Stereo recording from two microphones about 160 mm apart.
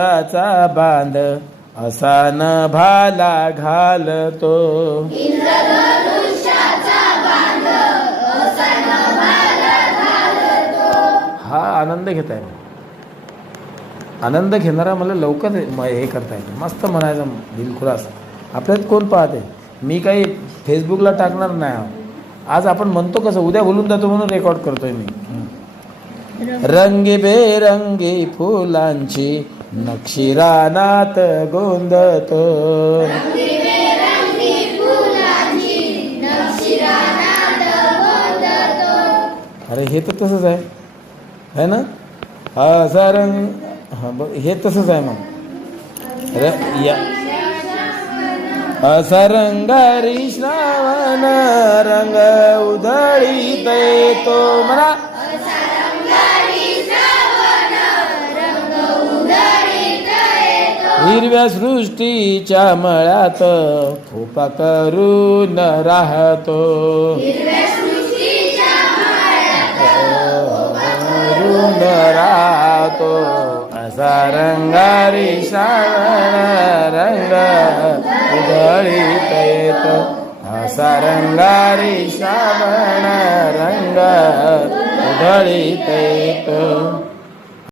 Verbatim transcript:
चा बांध असा न भाला घालतो, हा आनंद घेताय. आनंद घेणारा मला लवकर हे करता येतं. मस्त म्हणायचं दिलखुलास. आपल्यात कोण पाहते? मी काही फेसबुकला टाकणार नाही. आज आपण म्हणतो कसं, उद्या बोलून जातो म्हणून रेकॉर्ड करतोय मी. रंगीबेरंगी फुलांची नक्षी रानात गोंधतो, अरे हे तर तसंच आहे है ना. असा रंग, हा बघ हे तसंच आहे. मग या असा रंगारी श्रावण रंग उधळीत येतो म्हणा. हिरव्या सृष्टीच्या मळ्यात खोपा करून राहतो, राहतो असा रंगारी श्रावण रंग उधळीत येतो, असा रंगारी श्रावण रंग उधळीत येतो.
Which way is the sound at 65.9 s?
25° left (ahead or behind).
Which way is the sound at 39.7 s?
35° left (ahead or behind).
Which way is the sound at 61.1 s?
30° left (ahead or behind).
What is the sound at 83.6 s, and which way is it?
Carnatic music, 5° left (ahead or behind).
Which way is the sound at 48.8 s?
35° left (ahead or behind).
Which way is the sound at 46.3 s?
40° left (ahead or behind).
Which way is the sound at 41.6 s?
35° left (ahead or behind).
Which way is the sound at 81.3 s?
10° left (ahead or behind).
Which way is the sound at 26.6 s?
25° left (ahead or behind).